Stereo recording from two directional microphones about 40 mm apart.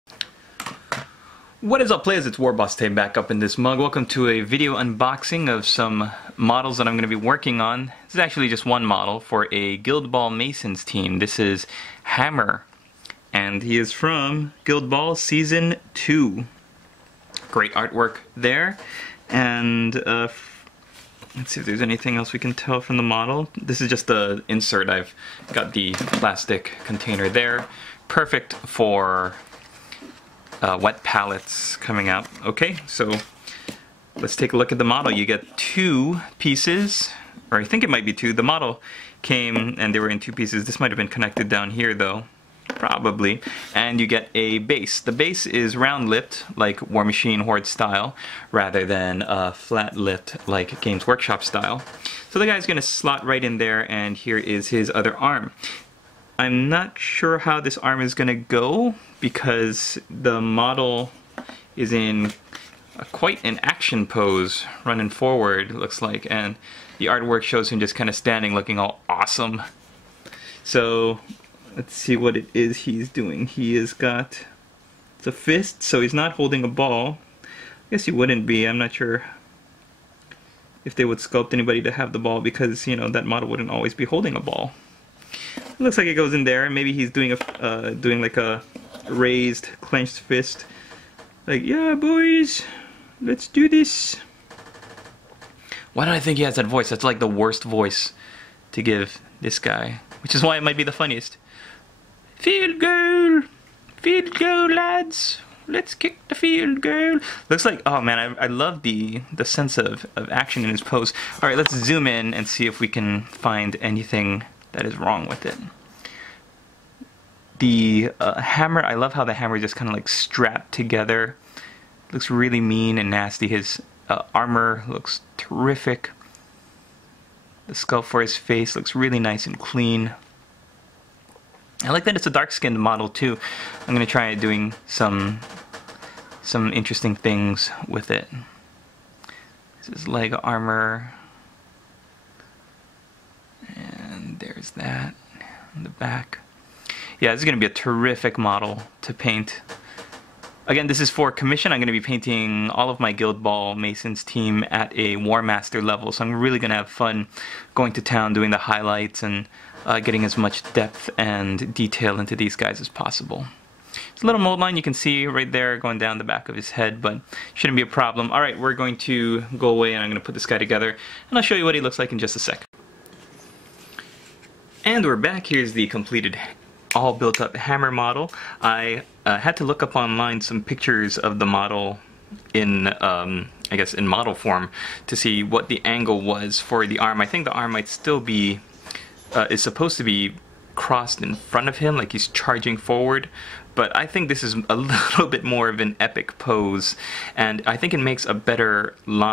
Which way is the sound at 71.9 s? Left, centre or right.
Centre.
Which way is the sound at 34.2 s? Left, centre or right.
Left.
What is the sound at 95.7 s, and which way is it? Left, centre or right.
Speech, left.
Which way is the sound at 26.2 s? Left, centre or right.
Left.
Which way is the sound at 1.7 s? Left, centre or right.
Left.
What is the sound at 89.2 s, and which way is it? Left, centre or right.
Speech, left.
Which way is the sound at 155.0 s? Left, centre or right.
Left.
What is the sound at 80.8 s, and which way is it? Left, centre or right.
Speech, left.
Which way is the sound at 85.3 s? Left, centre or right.
Left.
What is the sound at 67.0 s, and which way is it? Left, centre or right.
Speech, left.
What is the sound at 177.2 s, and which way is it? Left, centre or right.
Speech, left.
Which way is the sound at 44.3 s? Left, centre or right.
Left.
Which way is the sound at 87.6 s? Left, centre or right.
Left.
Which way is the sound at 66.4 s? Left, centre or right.
Left.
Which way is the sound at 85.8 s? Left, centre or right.
Left.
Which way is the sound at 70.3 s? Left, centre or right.
Centre.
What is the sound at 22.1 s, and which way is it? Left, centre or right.
Speech, left.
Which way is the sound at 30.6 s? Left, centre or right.
Left.